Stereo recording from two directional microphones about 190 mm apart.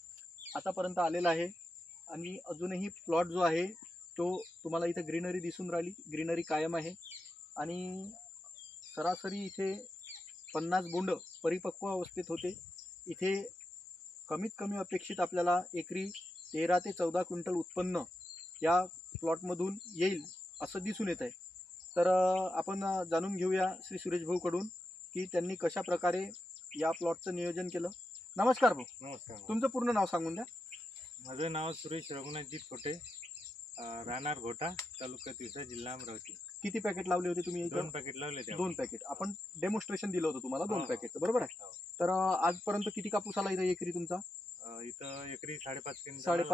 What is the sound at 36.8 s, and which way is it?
Speech, 5° right (ahead or behind).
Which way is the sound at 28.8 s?
30° right (ahead or behind).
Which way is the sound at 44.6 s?
30° right (ahead or behind).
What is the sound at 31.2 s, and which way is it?
Speech, 30° right (ahead or behind).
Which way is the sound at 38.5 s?
Centre (ahead or behind).